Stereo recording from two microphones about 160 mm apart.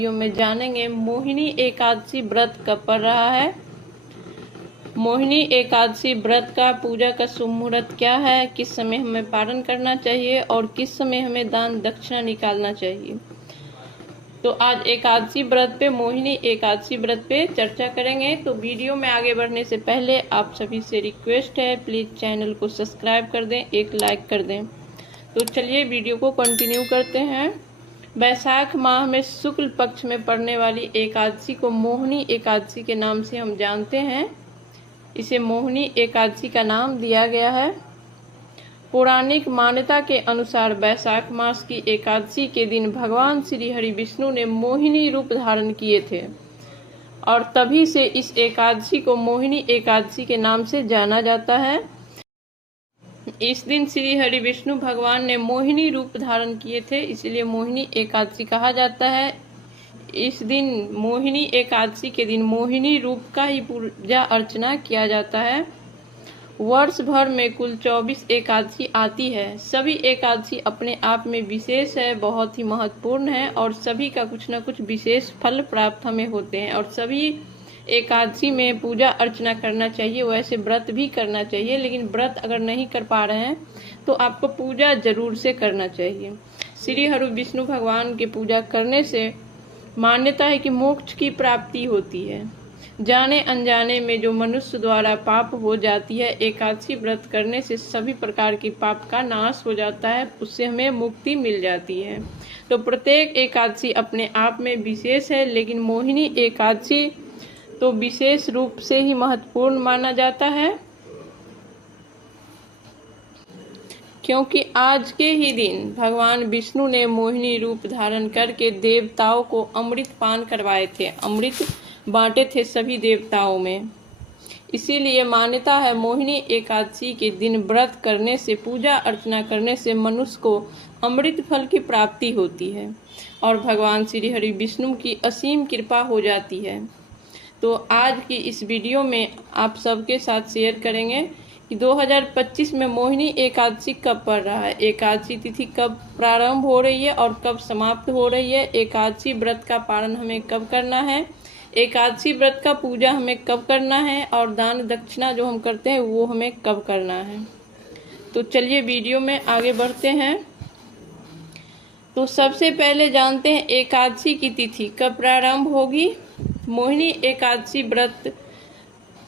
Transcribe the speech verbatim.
में जानेंगे मोहिनी एकादशी व्रत कब पड़ रहा है। मोहिनी एकादशी व्रत का पूजा का शुभ मुहूर्त क्या है, किस समय हमें पारण करना चाहिए और किस समय हमें दान दक्षिणा निकालना चाहिए। तो आज एकादशी व्रत पे मोहिनी एकादशी व्रत पे चर्चा करेंगे। तो वीडियो में आगे बढ़ने से पहले आप सभी से रिक्वेस्ट है, प्लीज़ चैनल को सब्सक्राइब कर दें, एक लाइक कर दें। तो चलिए वीडियो को कंटिन्यू करते हैं। वैशाख माह में शुक्ल पक्ष में पड़ने वाली एकादशी को मोहिनी एकादशी के नाम से हम जानते हैं। इसे मोहिनी एकादशी का नाम दिया गया है। पौराणिक मान्यता के अनुसार वैशाख मास की एकादशी के दिन भगवान श्री हरि विष्णु ने मोहिनी रूप धारण किए थे और तभी से इस एकादशी को मोहिनी एकादशी के नाम से जाना जाता है। इस दिन श्री हरि विष्णु भगवान ने मोहिनी रूप धारण किए थे, इसलिए मोहिनी एकादशी कहा जाता है। इस दिन मोहिनी एकादशी के दिन मोहिनी रूप का ही पूजा अर्चना किया जाता है। वर्ष भर में कुल चौबीस एकादशी आती है। सभी एकादशी अपने आप में विशेष है, बहुत ही महत्वपूर्ण है और सभी का कुछ न कुछ विशेष फल प्राप्त हमें होते हैं और सभी एकादशी में पूजा अर्चना करना चाहिए। वैसे व्रत भी करना चाहिए, लेकिन व्रत अगर नहीं कर पा रहे हैं तो आपको पूजा जरूर से करना चाहिए। श्री हरि विष्णु भगवान की पूजा करने से मान्यता है कि मोक्ष की प्राप्ति होती है। जाने अनजाने में जो मनुष्य द्वारा पाप हो जाती है, एकादशी व्रत करने से सभी प्रकार की पाप का नाश हो जाता है, उससे हमें मुक्ति मिल जाती है। तो प्रत्येक एकादशी अपने आप में विशेष है, लेकिन मोहिनी एकादशी तो विशेष रूप से ही महत्वपूर्ण माना जाता है, क्योंकि आज के ही दिन भगवान विष्णु ने मोहिनी रूप धारण करके देवताओं को अमृत पान करवाए थे, अमृत बांटे थे सभी देवताओं में। इसीलिए मान्यता है मोहिनी एकादशी के दिन व्रत करने से, पूजा अर्चना करने से मनुष्य को अमृत फल की प्राप्ति होती है और भगवान श्री हरि विष्णु की असीम कृपा हो जाती है। तो आज की इस वीडियो में आप सबके साथ शेयर करेंगे कि दो हज़ार पच्चीस में मोहिनी एकादशी कब पड़ रहा है, एकादशी तिथि कब प्रारंभ हो रही है और कब समाप्त हो रही है, एकादशी व्रत का पारण हमें कब करना है, एकादशी व्रत का पूजा हमें कब करना है और दान दक्षिणा जो हम करते हैं वो हमें कब करना है। तो चलिए वीडियो में आगे बढ़ते हैं। तो सबसे पहले जानते हैं एकादशी की तिथि कब प्रारंभ होगी। मोहिनी एकादशी व्रत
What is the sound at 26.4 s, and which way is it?
Speech, centre (ahead or behind).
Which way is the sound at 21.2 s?
40° right (ahead or behind).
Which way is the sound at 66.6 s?
30° right (ahead or behind).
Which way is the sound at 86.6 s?
45° right (ahead or behind).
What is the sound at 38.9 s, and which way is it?
A woman's voice, 30° right (ahead or behind).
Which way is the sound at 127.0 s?
40° right (ahead or behind).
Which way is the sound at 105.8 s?
35° right (ahead or behind).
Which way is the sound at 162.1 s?
40° right (ahead or behind).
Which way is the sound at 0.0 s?
30° right (ahead or behind).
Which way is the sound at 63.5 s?
40° right (ahead or behind).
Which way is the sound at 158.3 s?
40° right (ahead or behind).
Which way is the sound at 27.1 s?
35° right (ahead or behind).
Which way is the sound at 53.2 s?
40° right (ahead or behind).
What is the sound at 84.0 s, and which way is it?
A woman's voice, 45° right (ahead or behind).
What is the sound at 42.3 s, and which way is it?
A woman's voice, 30° right (ahead or behind).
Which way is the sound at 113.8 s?
35° right (ahead or behind).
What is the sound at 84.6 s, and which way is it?
A woman's voice, 40° right (ahead or behind).